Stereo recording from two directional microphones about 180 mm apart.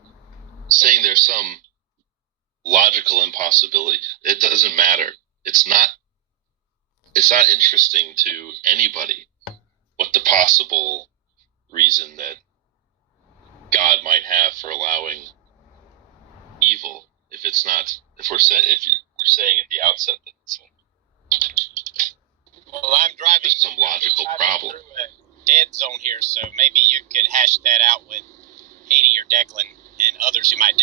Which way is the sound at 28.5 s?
50° right (ahead or behind).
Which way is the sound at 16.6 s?
50° right (ahead or behind).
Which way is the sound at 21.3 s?
50° right (ahead or behind).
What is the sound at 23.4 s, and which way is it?
Speech, 50° right (ahead or behind).